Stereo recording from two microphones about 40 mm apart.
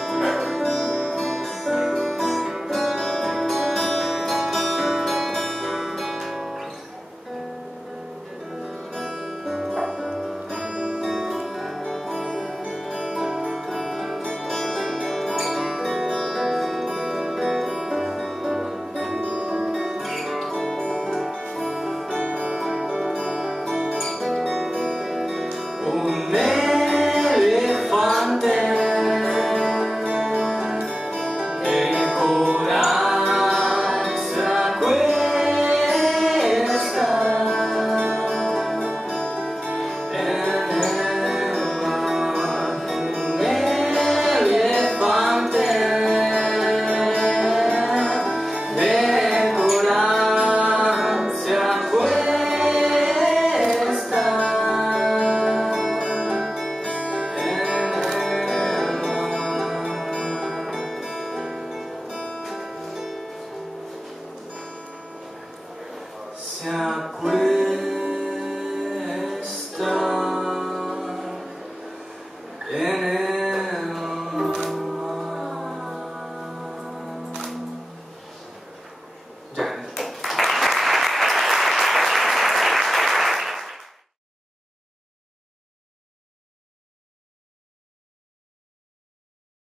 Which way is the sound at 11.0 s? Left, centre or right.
Centre.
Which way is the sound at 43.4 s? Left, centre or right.
Centre.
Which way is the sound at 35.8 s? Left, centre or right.
Centre.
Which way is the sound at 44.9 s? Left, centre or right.
Centre.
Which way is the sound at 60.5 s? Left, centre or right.
Centre.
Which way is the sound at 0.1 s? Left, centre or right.
Centre.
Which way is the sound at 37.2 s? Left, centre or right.
Centre.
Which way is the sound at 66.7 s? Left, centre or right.
Centre.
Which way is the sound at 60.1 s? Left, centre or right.
Centre.